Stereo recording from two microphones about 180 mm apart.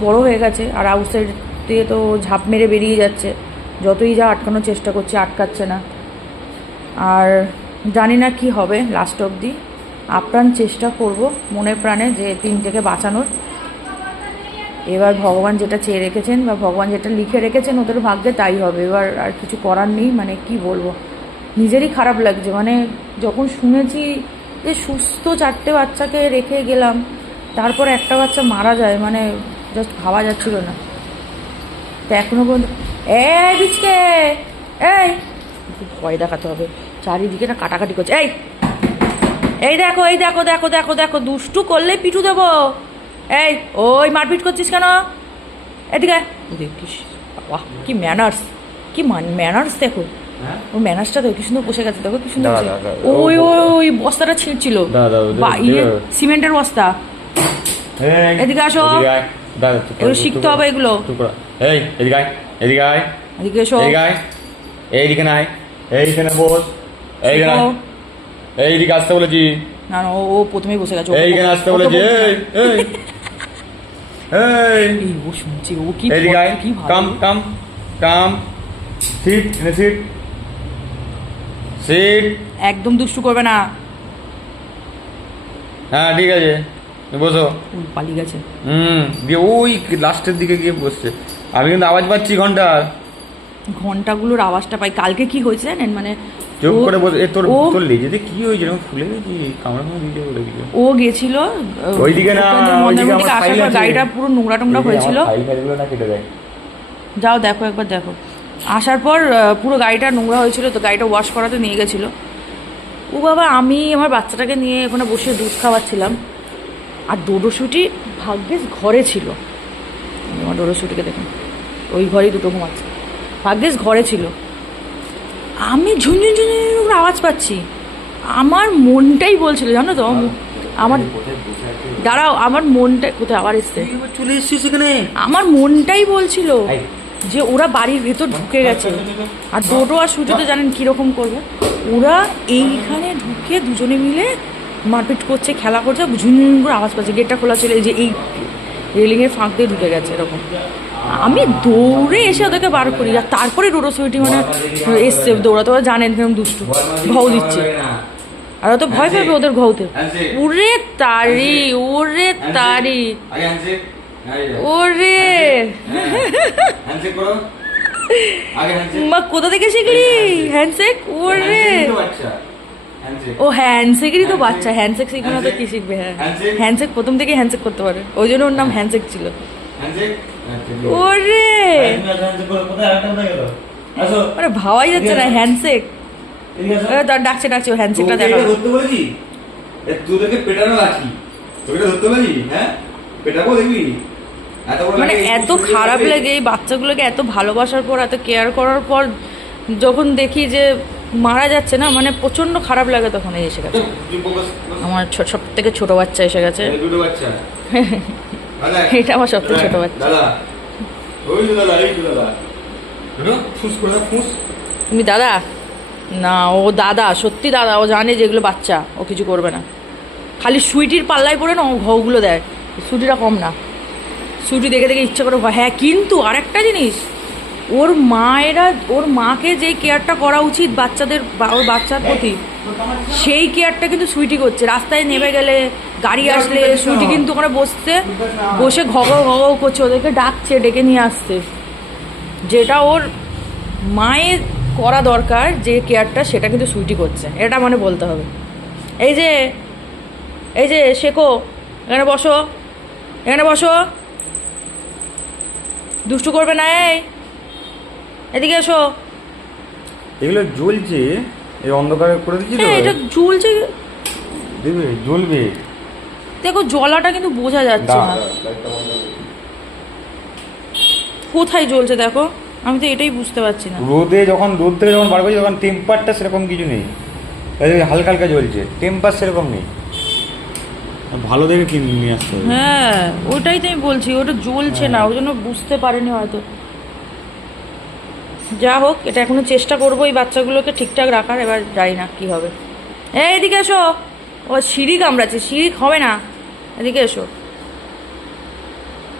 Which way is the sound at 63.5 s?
10° right (ahead or behind).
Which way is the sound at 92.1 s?
20° right (ahead or behind).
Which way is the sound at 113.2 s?
Centre (ahead or behind).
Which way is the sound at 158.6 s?
Centre (ahead or behind).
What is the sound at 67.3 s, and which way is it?
Speech, 25° right (ahead or behind).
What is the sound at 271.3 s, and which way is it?
Speech, centre (ahead or behind).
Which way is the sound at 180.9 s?
5° left (ahead or behind).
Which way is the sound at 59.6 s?
30° right (ahead or behind).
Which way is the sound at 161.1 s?
Centre (ahead or behind).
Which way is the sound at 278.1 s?
Centre (ahead or behind).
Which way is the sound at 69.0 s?
30° right (ahead or behind).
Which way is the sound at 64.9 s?
25° right (ahead or behind).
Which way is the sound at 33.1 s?
15° right (ahead or behind).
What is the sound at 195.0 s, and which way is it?
A woman's voice, centre (ahead or behind).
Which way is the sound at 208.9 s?
Centre (ahead or behind).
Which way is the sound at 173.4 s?
10° right (ahead or behind).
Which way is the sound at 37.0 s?
15° right (ahead or behind).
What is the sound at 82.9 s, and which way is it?
A man's voice, 10° right (ahead or behind).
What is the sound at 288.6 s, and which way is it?
A woman's voice, 10° right (ahead or behind).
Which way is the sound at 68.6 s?
25° right (ahead or behind).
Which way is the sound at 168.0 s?
5° left (ahead or behind).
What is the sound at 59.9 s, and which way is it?
A man's voice, 10° right (ahead or behind).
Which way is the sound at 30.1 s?
25° right (ahead or behind).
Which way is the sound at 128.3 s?
Centre (ahead or behind).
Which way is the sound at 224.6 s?
5° left (ahead or behind).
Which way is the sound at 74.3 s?
15° right (ahead or behind).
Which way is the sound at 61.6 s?
30° right (ahead or behind).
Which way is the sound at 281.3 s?
35° right (ahead or behind).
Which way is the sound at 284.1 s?
Centre (ahead or behind).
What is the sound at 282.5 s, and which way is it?
Speech, centre (ahead or behind).